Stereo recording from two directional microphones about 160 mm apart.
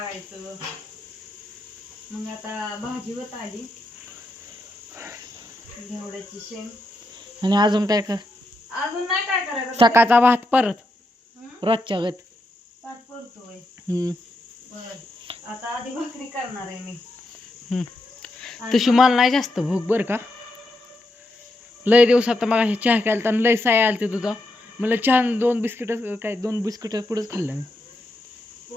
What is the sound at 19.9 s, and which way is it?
A man's voice, 15° right (ahead or behind).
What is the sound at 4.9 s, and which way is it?
Speech, 15° right (ahead or behind).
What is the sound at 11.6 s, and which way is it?
Speech, 30° right (ahead or behind).